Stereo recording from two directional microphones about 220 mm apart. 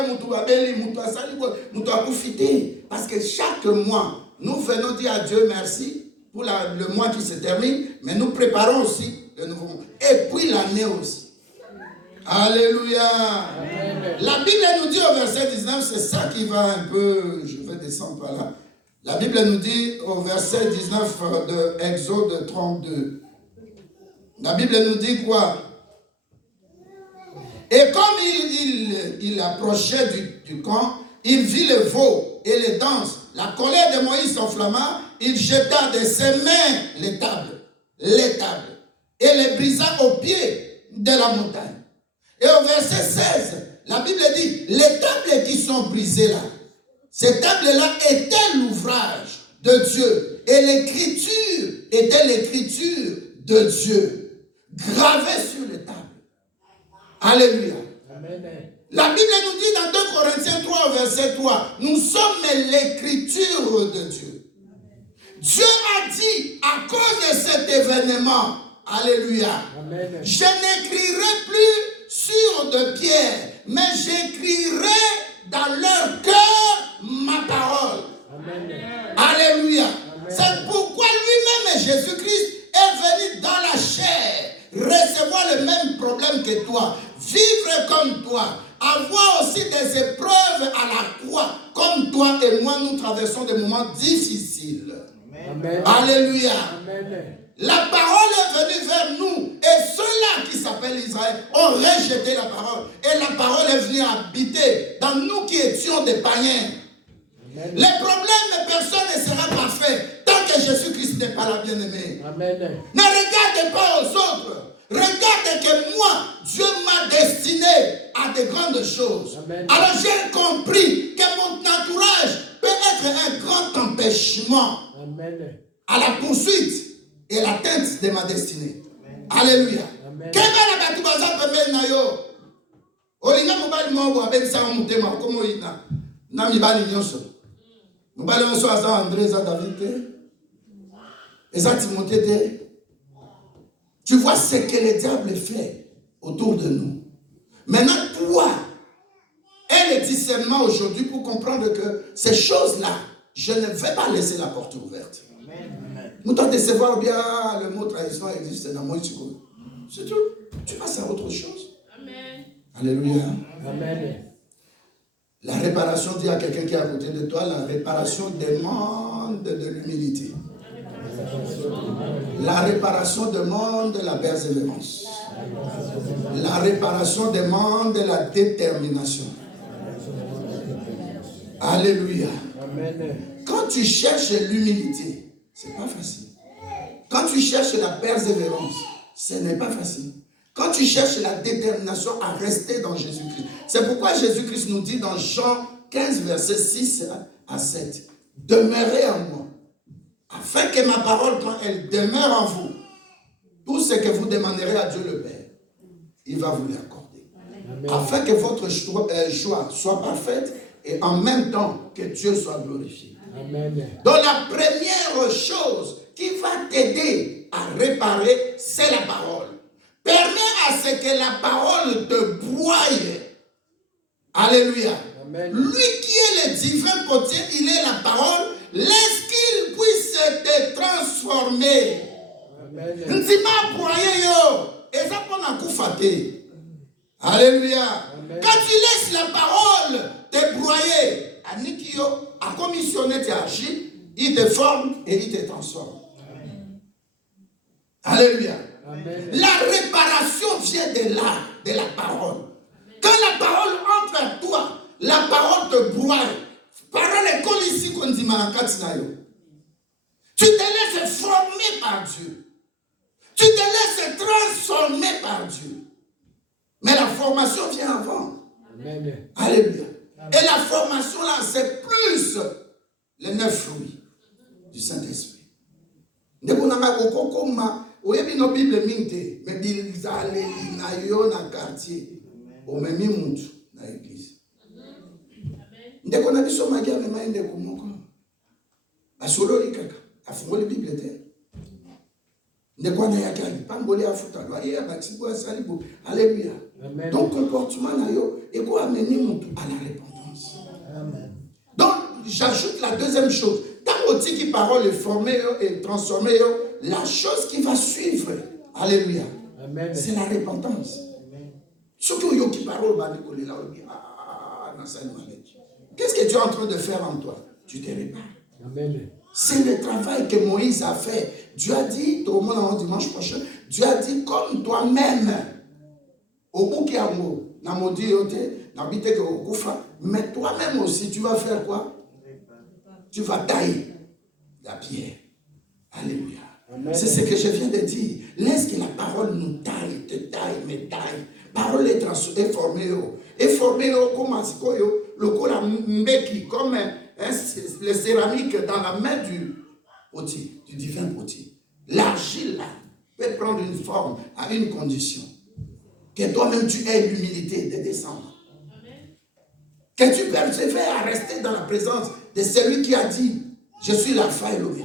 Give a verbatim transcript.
mutu babeli, mutu asali, mutu akufite. Parce que chaque mois, nous venons dire à Dieu merci pour la, le mois qui se termine, mais nous préparons aussi le nouveau mois. Et puis l'année aussi. Alléluia. Amen. La Bible nous dit au verset dix-neuf, c'est ça qui va un peu, je vais descendre par là. La Bible nous dit au verset dix-neuf de Exode trente-deux. La Bible nous dit quoi? Et comme il, il, il approchait du, du camp, il vit le veau et les danses. La colère de Moïse s'enflamma, il jeta de ses mains les tables, les tables, et les brisa au pied de la montagne. Et au verset seize, la Bible dit, les tables qui sont brisées là, ces tables-là étaient l'ouvrage de Dieu. Et l'écriture était l'écriture de Dieu, gravée sur les tables. Alléluia. Amen. La Bible nous dit dans deux Corinthiens trois, verset trois, nous sommes l'écriture de Dieu. Dieu a dit, à cause de cet événement, alléluia, amen, je n'écrirai plus sur de pierre, mais j'écrirai dans leur cœur ma parole. Amen. Alléluia. C'est pourquoi lui-même, Jésus-Christ, est venu dans la chair, recevoir le même problème que toi, vivre comme toi, avoir aussi des épreuves à la croix, comme toi et moi, nous traversons des moments difficiles. Amen. Alléluia. Amen. La parole est venue vers nous, et ceux-là qui s'appellent Israël ont rejeté la parole, et la parole est venue habiter dans nous qui étions des païens. Amen. Les problèmes, personne ne sera parfait tant que Jésus-Christ n'est pas là, bien-aimé. Ne regardez pas aux autres. Regardez que moi, Dieu m'a destiné à de grandes choses. Amen. Alors j'ai compris que mon entourage peut être un grand empêchement Amen. À la poursuite et l'atteinte de ma destinée. Amen. Alléluia. Tu vois ce que le diable fait autour de nous. Maintenant, toi, aie le discernement aujourd'hui pour comprendre que ces choses-là, je ne vais pas laisser la porte ouverte. Nous t'en décevoir bien, le mot trahison existe dans mon discours. C'est tout. Tu passes à autre chose. Amen. Alléluia. Amen. La réparation, dit à quelqu'un qui est à côté de toi, la réparation demande de l'humilité. La réparation demande la persévérance. La réparation demande la détermination. Alléluia. Quand tu cherches l'humilité, c'est pas facile. Quand tu cherches la persévérance, ce n'est pas facile. Quand tu cherches la détermination à rester dans Jésus-Christ. C'est pourquoi Jésus-Christ nous dit dans Jean quinze, verset six à sept, demeurez en moi Afin que ma parole, quand elle demeure en vous, tout ce que vous demanderez à Dieu le Père, il va vous l'accorder. Amen. Afin que votre choix, euh, choix soit parfait et en même temps que Dieu soit glorifié. Amen. Donc la première chose qui va t'aider à réparer, c'est la parole. Permets à ce que la parole te broye. Alléluia. Amen. Lui qui est le divin côté, il est la parole. Laisse qu'il puisse te transformer. Ndima broye yo. Et ça prend un coup faté. Alléluia. Amen. Quand tu laisses la parole te broyer, Anikio a commissionné tes agis, il te forme et il te transforme. Amen. Alléluia. Amen. La réparation vient de là, de la parole. Amen. Quand la parole entre à toi, la parole te broie. Parole école ici qu'on dit tu te laisses former par Dieu. Tu te laisses transformer par Dieu. Mais la formation vient avant. Amen. Alléluia. Amen. Et la formation là, c'est plus les neuf fruits du Saint-Esprit. Mais Bible minte, mais bilzale na yo na quartier, o memi muntu na église. Ndeko na biso magia me maende kumoko. Basolo likaka, afungole Bible te. Ndeko na yakani, pambole afuta, loye abatibu asalibo. Alléluia. Donc comportement na yo et quoi amener muntu à la repentance. Amen. Donc j'ajoute la deuxième chose. Quand on dit que parole est formée et transformée, la chose qui va suivre, alléluia, c'est la repentance. Surtout yo qui parole, qu'est-ce que tu es en train de faire en toi? Tu te répares. C'est le travail que Moïse a fait. Dieu a dit, au moins dimanche prochain, Dieu a dit comme toi-même, au bout qui a mot, n'a maudit n'habite que au koufa, mais toi-même aussi, tu vas faire quoi? Tu vas tailler la pierre. Alléluia. Amen. C'est ce que je viens de dire. Laisse que la parole nous taille, te taille, me taille. Parole est transformée, formée. Et formée comme le corps mbeki, comme les céramiques dans la main du potier, du divin potier. L'argile là peut prendre une forme à une condition. Que toi-même tu aies l'humilité de descendre. Amen. Que tu persévères à rester dans la présence de celui qui a dit, je suis l'alpha et l'oméga.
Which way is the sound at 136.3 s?
30° right (ahead or behind).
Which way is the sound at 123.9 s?
30° right (ahead or behind).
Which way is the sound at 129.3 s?
30° right (ahead or behind).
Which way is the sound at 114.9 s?
30° right (ahead or behind).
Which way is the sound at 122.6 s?
25° right (ahead or behind).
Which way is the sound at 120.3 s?
30° right (ahead or behind).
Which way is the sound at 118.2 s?
30° right (ahead or behind).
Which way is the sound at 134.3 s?
30° right (ahead or behind).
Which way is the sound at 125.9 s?
30° right (ahead or behind).